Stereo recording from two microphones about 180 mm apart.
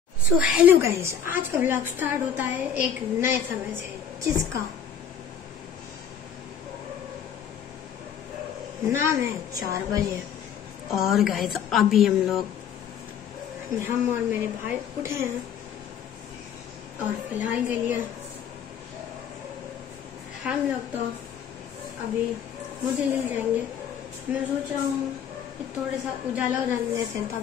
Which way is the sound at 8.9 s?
15° right (ahead or behind).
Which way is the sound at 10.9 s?
Centre (ahead or behind).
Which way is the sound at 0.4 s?
10° right (ahead or behind).